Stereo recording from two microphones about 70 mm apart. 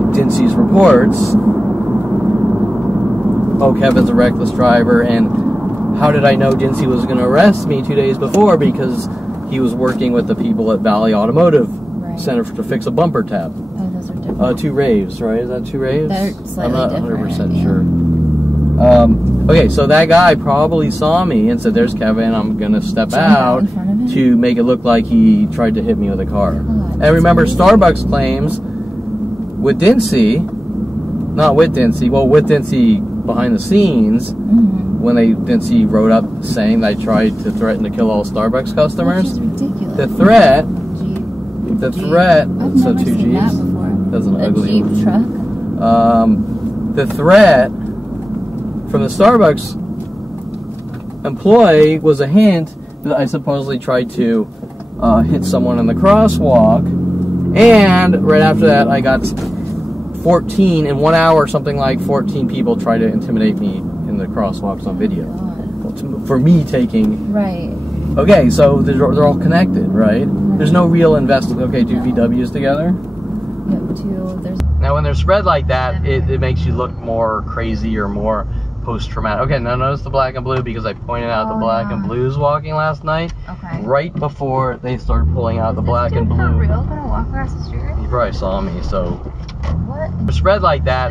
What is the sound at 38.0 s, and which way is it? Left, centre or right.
A man's voice, centre.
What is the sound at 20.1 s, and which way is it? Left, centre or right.
Speech, centre.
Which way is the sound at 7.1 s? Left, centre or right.
Centre.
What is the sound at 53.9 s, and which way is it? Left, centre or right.
Speech, centre.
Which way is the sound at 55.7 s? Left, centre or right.
Centre.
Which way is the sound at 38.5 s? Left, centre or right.
Centre.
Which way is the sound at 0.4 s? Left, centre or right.
Centre.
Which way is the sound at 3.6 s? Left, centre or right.
Centre.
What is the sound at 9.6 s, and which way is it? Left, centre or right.
Speech, centre.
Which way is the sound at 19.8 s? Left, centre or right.
Right.